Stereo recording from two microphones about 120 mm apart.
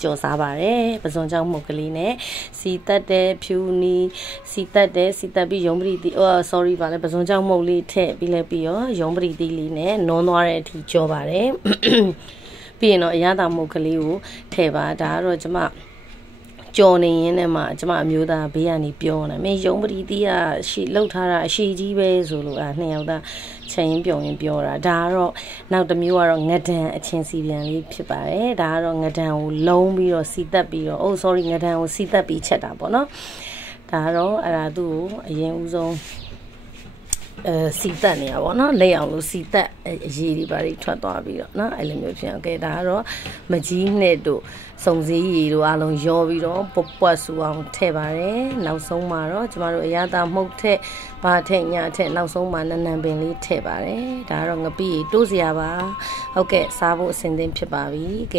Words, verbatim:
ကြော်စားပါတယ်ပစုံကြောင့်မုတ်ကလေးနဲ့စီတက်တဲ့ဖြူနီစီတက်တဲ့စီတက်ပြီးရုံပရိသီး oh sorry ပါလေပစုံကြောင့်မုတ်လေးထည့်ပြီးလဲပြီးရောရုံပရိသီးလေးနဲ့နွန်းသွားတဲ့အထိကြော်ပါတယ်ပြီးရင်တော့အရသာမုတ်ကလေးကိုထည့်ပါဒါကတော့ကျမကြော်နေရင်းနဲ့မှကျမအမျိုးသားဘေးကနေပြောနေမင်းရုံပရိသီးကရှိလှုပ်ထားတာအရှိကြီးပဲဆိုလို့အာနှစ်ယောက်သားချိန်ပြုံရင်ပြောတာဒါကတော့နောက်တစ်မျိုးကတော့ငဒံအချင်းစီပြန်လေးဖြစ်ပါတယ်ဒါကတော့ငဒံကိုလုံးပြီးတော့စီတက်ပြီးတော့ oh sorry ငဒံကိုစီတက်ပြီးချက်တာပေါ့နော်ဒါကတော့အဲ့ဒါသူ့ကိုအရင်ဦးဆုံးအဲစီတက်နေရပါတော့လက်အောင်လို့စီတက်အရေးတွေပါတွေထွက်သွားပြီးတော့နော်အဲ့လိုမျိုးဖြစ်အောင်ကဲဒါကတော့မကြီးနှစ်တို့စုံစည်းရည်တို့အလုံးရောပြီးတော့ပွတ်ပွတ်ဆူအောင်ထည့်ပါတယ်နောက်ဆုံးမှာတော့ကျမတို့အရသာမှုတ်ထက်ဘာထက်ညာထက်နောက်ဆုံးမှာနန်းနန်းပင်လေးထည့်ပါတယ်ဒါကတော့ငပိတိုးစရာပါဟုတ်ကဲ့စားဖို့အဆင်သင့်ဖြစ်ပါပြီ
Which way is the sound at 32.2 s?
25° right (ahead or behind).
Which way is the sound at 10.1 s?
5° left (ahead or behind).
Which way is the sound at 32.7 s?
10° right (ahead or behind).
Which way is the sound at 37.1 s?
20° right (ahead or behind).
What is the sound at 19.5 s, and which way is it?
Speech, 5° right (ahead or behind).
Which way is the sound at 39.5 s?
25° right (ahead or behind).